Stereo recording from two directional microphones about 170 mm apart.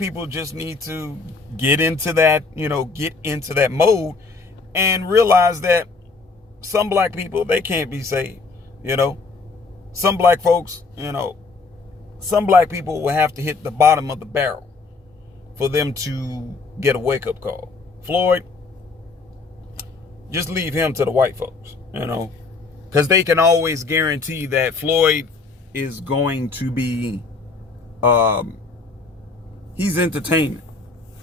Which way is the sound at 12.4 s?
15° right (ahead or behind).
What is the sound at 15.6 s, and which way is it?
Speech, 20° right (ahead or behind).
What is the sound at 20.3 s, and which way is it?
Speech, 15° right (ahead or behind).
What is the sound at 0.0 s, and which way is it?
Speech, 15° right (ahead or behind).